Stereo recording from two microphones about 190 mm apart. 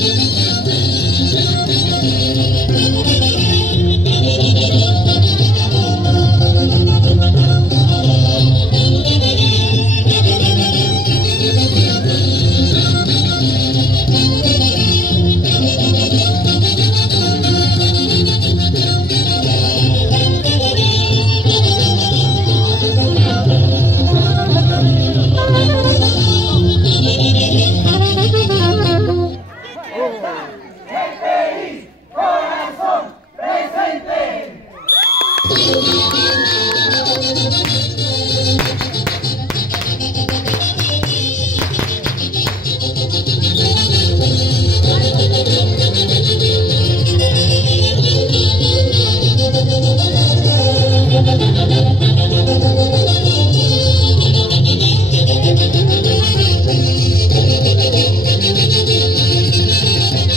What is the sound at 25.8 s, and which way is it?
Music, 15° left (ahead or behind).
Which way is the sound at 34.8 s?
55° left (ahead or behind).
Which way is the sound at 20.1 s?
40° left (ahead or behind).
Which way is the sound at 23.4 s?
10° right (ahead or behind).